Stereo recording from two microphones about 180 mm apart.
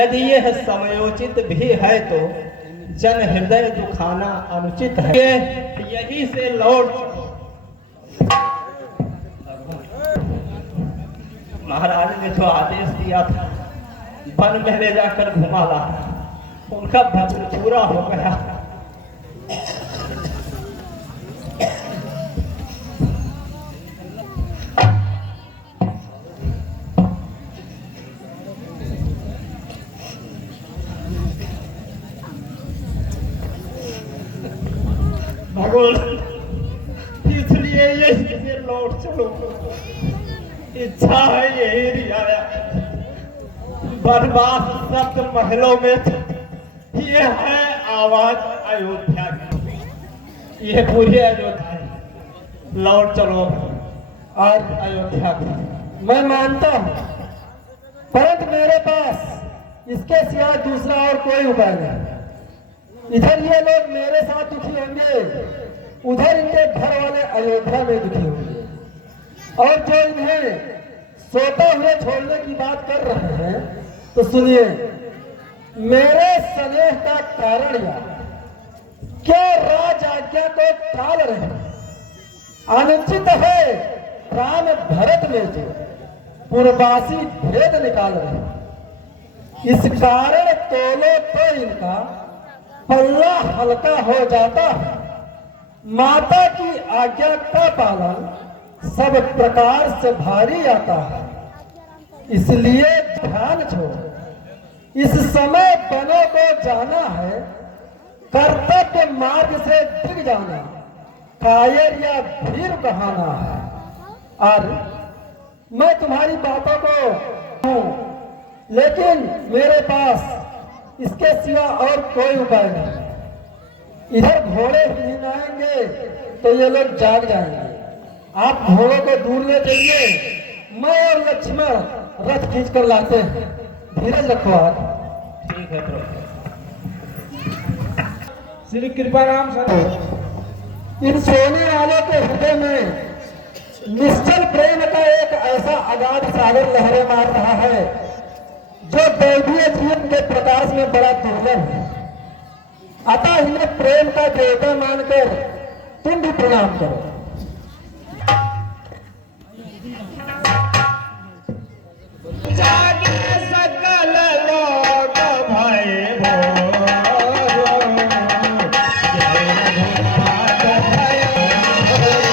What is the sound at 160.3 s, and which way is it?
Tabla, 55° right (ahead or behind).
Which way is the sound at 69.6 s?
55° right (ahead or behind).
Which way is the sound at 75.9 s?
50° right (ahead or behind).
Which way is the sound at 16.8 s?
55° right (ahead or behind).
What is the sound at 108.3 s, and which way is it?
A man's voice, 55° right (ahead or behind).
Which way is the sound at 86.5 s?
50° right (ahead or behind).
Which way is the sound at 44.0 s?
50° right (ahead or behind).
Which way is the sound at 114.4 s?
55° right (ahead or behind).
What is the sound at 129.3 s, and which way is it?
A man's voice, 55° right (ahead or behind).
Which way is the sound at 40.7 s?
50° right (ahead or behind).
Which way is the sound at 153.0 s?
55° right (ahead or behind).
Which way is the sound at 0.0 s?
50° right (ahead or behind).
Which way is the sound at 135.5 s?
55° right (ahead or behind).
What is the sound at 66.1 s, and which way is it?
A man's voice, 50° right (ahead or behind).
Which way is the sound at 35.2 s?
50° right (ahead or behind).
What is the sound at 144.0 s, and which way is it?
A man's voice, 55° right (ahead or behind).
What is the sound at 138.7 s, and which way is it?
A man's voice, 60° right (ahead or behind).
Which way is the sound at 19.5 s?
55° right (ahead or behind).